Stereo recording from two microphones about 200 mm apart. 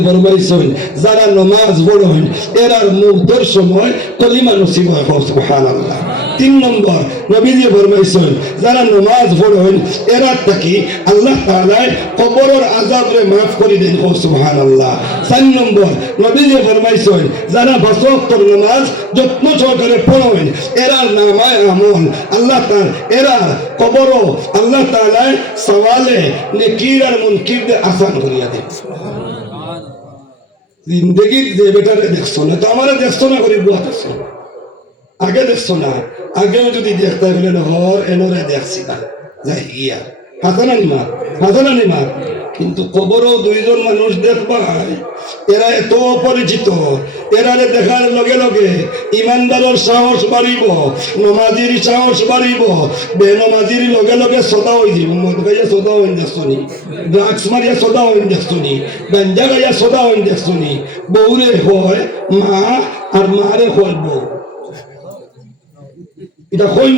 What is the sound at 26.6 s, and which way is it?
A man's voice, 40° right (ahead or behind).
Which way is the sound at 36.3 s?
40° right (ahead or behind).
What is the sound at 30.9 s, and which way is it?
A man's voice, 40° right (ahead or behind).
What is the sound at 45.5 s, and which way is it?
A man's voice, 40° right (ahead or behind).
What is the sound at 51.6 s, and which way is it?
A man's voice, 40° right (ahead or behind).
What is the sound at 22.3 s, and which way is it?
A man's voice, 40° right (ahead or behind).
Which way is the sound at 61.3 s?
40° right (ahead or behind).